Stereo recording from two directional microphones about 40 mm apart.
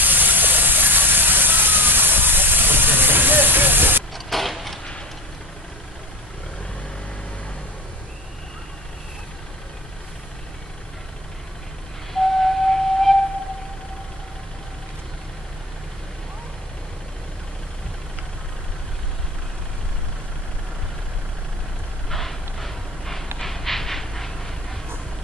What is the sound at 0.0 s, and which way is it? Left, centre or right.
Steam, right.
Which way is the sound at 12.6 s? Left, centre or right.
Centre.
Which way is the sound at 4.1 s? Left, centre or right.
Centre.